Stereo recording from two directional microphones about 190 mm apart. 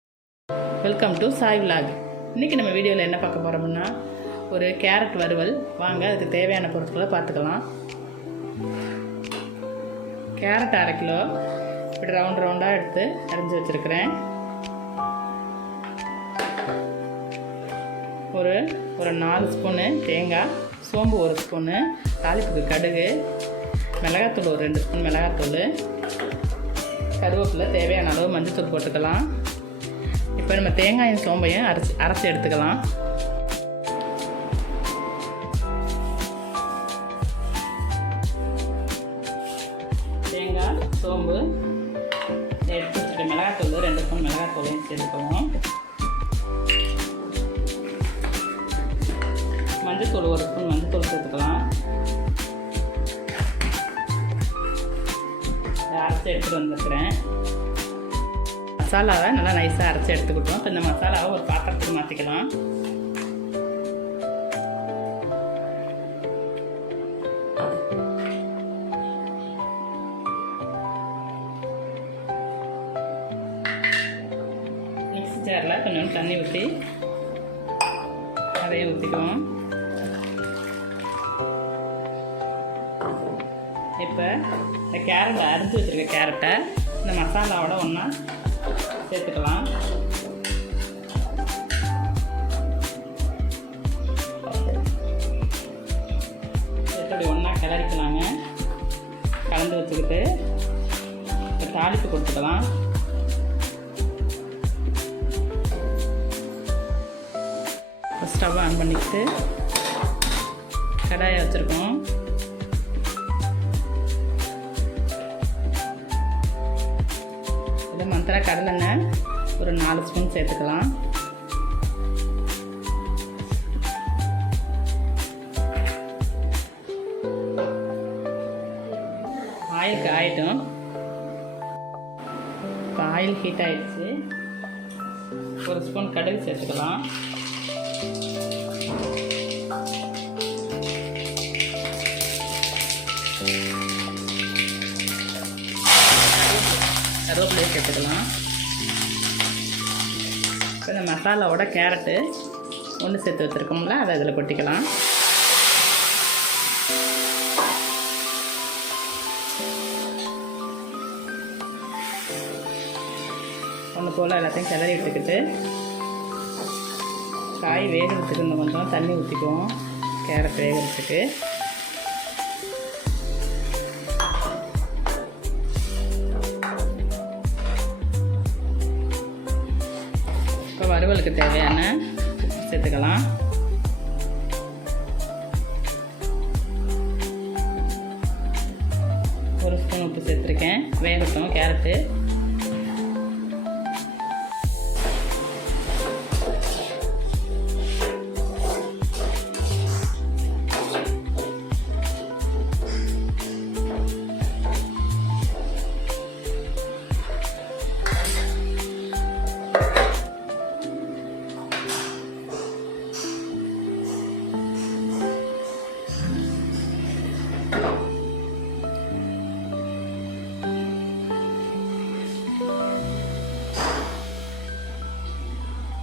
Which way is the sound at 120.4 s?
45° right (ahead or behind).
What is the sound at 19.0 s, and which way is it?
Speech, 45° right (ahead or behind).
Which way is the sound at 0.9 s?
45° right (ahead or behind).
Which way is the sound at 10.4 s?
55° right (ahead or behind).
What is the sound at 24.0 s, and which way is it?
Speech, 45° right (ahead or behind).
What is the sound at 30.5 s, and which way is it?
Speech, 55° right (ahead or behind).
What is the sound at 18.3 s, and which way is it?
Music, 45° right (ahead or behind).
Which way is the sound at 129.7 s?
50° right (ahead or behind).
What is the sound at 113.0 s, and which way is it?
Music, centre (ahead or behind).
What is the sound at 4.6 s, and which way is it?
Speech, 45° right (ahead or behind).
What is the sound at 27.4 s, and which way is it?
Speech, centre (ahead or behind).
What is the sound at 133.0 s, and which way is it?
Music, 50° right (ahead or behind).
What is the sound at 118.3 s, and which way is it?
Music, 50° right (ahead or behind).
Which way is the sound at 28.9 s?
50° right (ahead or behind).